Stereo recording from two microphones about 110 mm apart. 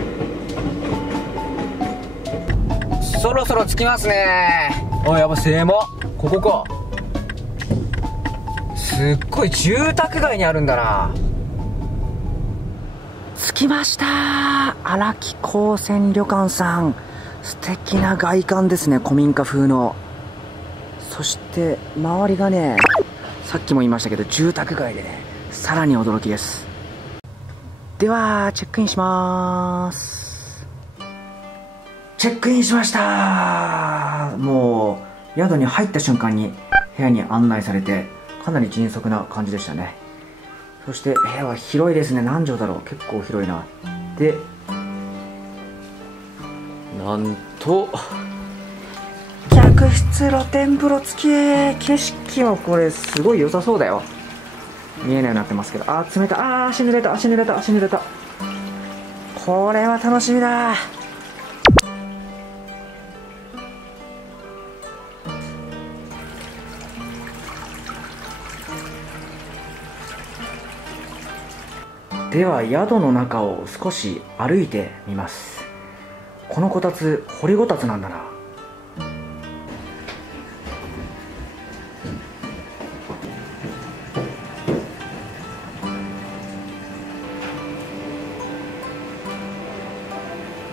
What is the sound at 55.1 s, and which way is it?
Speech, 25° right (ahead or behind).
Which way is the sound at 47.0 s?
Centre (ahead or behind).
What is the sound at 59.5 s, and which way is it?
Speech, 30° right (ahead or behind).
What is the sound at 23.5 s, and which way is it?
Speech, 10° right (ahead or behind).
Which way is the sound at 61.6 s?
Centre (ahead or behind).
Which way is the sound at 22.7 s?
Centre (ahead or behind).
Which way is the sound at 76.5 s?
5° right (ahead or behind).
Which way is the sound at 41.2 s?
15° right (ahead or behind).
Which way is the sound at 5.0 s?
30° left (ahead or behind).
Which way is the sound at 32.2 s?
15° right (ahead or behind).